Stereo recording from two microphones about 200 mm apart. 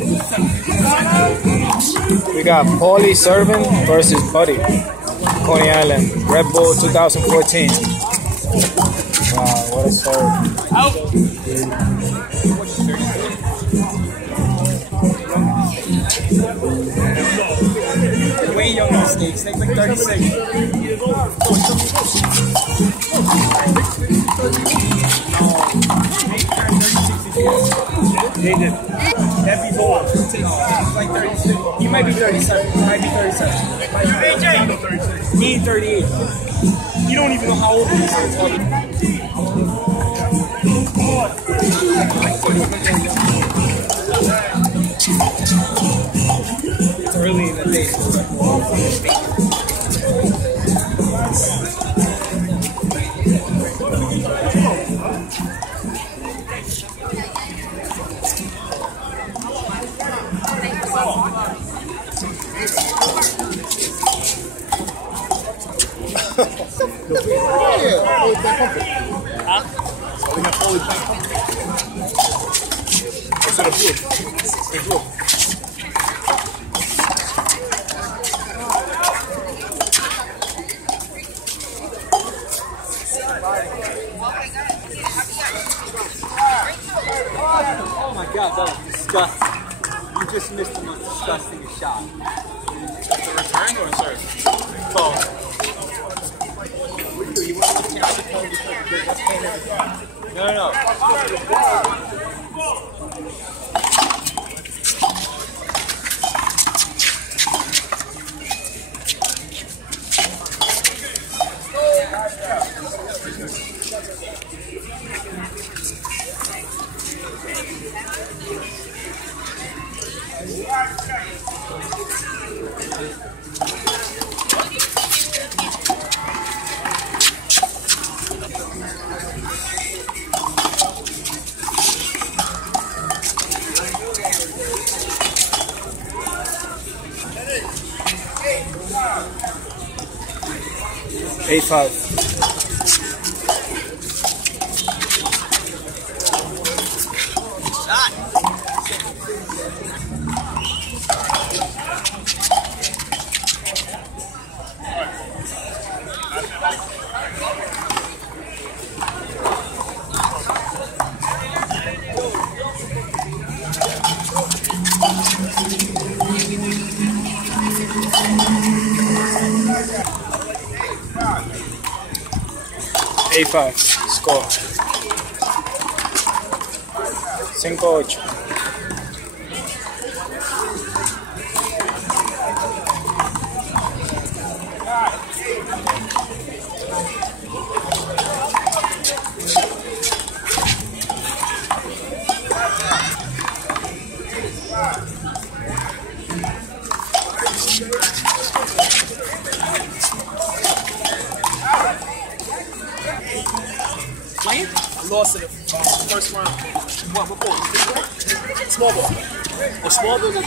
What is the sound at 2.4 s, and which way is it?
Speech, 15° left (ahead or behind).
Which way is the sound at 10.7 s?
30° left (ahead or behind).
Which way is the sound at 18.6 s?
60° left (ahead or behind).